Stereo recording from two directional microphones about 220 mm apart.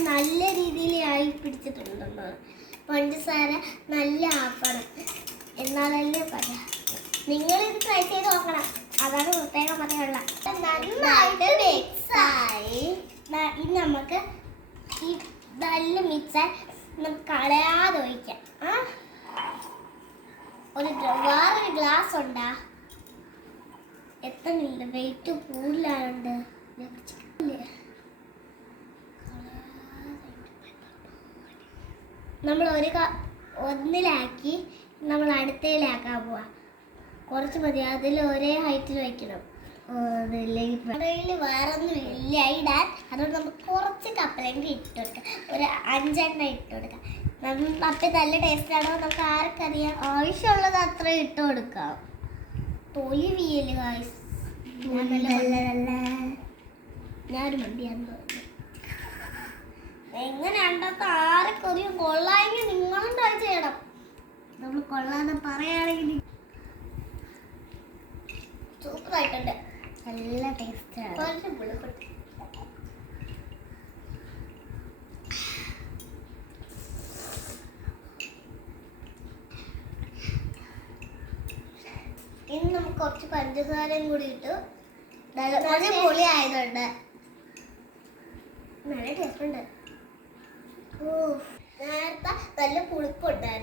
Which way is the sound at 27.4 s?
Centre (ahead or behind).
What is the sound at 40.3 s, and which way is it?
Child singing, 10° left (ahead or behind).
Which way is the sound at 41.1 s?
25° left (ahead or behind).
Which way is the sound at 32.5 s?
20° left (ahead or behind).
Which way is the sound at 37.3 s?
20° left (ahead or behind).